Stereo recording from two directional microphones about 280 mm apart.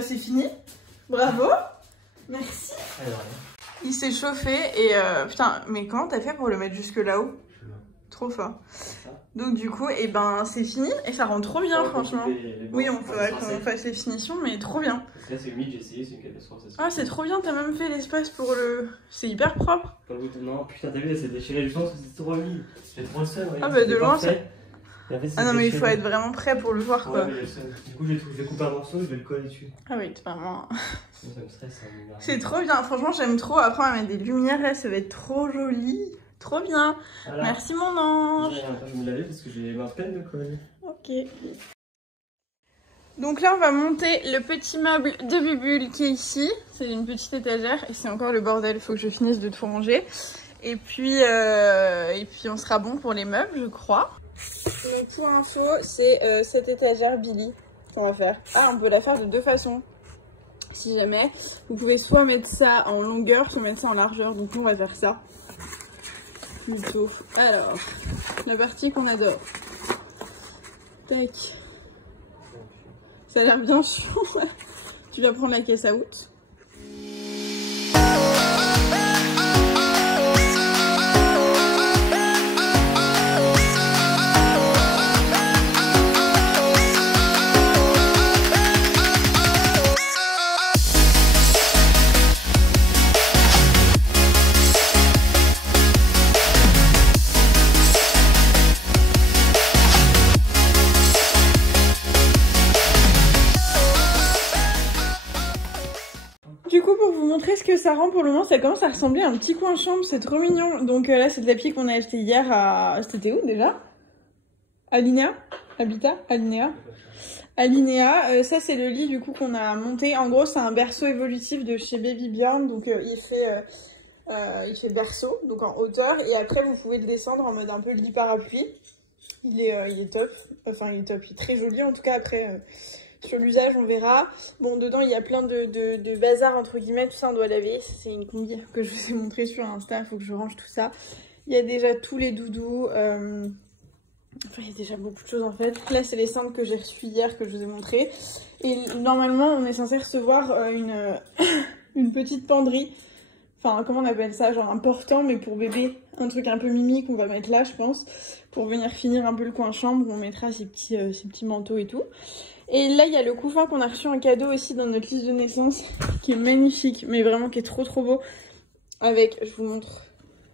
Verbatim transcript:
C'est fini. Bravo. Merci. Il s'est chauffé et euh, putain, mais comment t'as fait pour le mettre jusque là-haut? Trop fort. Donc du coup, et eh ben c'est fini et ça rend trop bien, franchement. Oui, on peut qu'on fasse les finitions, mais trop bien. Là c'est humide, j'ai essayé, c'est une catastrophe. Ah c'est trop bien, t'as même fait l'espace pour le... C'est hyper propre. Non, putain, t'as vu, ça s'est déchiré, je pense que c'est trop humide. J'ai trop le seum. Ah bah de loin ça... Ah non mais il faut être vraiment prêt pour le voir quoi. Ouais, du coup je vais couper un morceau et je vais le coller dessus. Ah oui, t'es vraiment... Ça me stresse. C'est trop bien, franchement j'aime trop. Après on va mettre des lumières là, ça va être trop joli. Trop bien. Voilà. Merci mon ange. Je vais me laver parce que j'ai ma peine de coller. Ok. Donc là on va monter le petit meuble de Bubule qui est ici. C'est une petite étagère et c'est encore le bordel, il faut que je finisse de tout ranger. Et puis, euh, et puis on sera bon pour les meubles je crois. Donc pour info, c'est euh, cette étagère Billy qu'on va faire. Ah, on peut la faire de deux façons. Si jamais, vous pouvez soit mettre ça en longueur, soit mettre ça en largeur. Donc nous on va faire ça. Plutôt. Alors, la partie qu'on adore. Tac. Ça a l'air bien chiant. Tu vas prendre la caisse à out. Ce que ça rend pour le moment, ça commence à ressembler à un petit coin chambre, c'est trop mignon. Donc euh, là c'est le tapis qu'on a acheté hier à... C'était où déjà? Alinea Habitat Alinea Alinea, euh, ça c'est le lit du coup qu'on a monté. En gros c'est un berceau évolutif de chez Baby Björn. Donc euh, il fait euh, euh, il fait berceau, donc en hauteur. Et après vous pouvez le descendre en mode un peu lit parapluie. Il est, euh, il est top, enfin il est top, il est très joli en tout cas après... Euh... Sur l'usage, on verra. Bon, dedans, il y a plein de, de, de bazar, entre guillemets. Tout ça, on doit laver. C'est une combi que je vous ai montré sur Insta. Il faut que je range tout ça. Il y a déjà tous les doudous. Euh... Enfin, il y a déjà beaucoup de choses, en fait. Là, c'est les cendres que j'ai reçues hier, que je vous ai montré. Et normalement, on est censé recevoir une, une petite penderie. Enfin, comment on appelle ça? Genre un portant, mais pour bébé. Un truc un peu mimi qu'on va mettre là, je pense. Pour venir finir un peu le coin chambre. Où on mettra ses petits, euh, ses petits manteaux et tout. Et là, il y a le couffin qu'on a reçu en cadeau aussi dans notre liste de naissance, qui est magnifique, mais vraiment qui est trop trop beau. Avec, je vous montre,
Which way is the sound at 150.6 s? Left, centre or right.
Centre.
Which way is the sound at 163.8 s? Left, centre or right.
Centre.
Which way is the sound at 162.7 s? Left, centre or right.
Centre.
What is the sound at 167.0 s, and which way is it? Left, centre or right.
Speech, centre.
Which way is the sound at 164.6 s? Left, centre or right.
Centre.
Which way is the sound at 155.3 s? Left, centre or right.
Centre.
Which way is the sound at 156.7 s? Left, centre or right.
Centre.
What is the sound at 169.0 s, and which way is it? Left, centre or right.
Speech, centre.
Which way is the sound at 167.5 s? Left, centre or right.
Centre.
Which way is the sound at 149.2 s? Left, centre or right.
Centre.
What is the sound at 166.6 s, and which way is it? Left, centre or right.
Speech, centre.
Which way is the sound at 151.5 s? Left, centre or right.
Centre.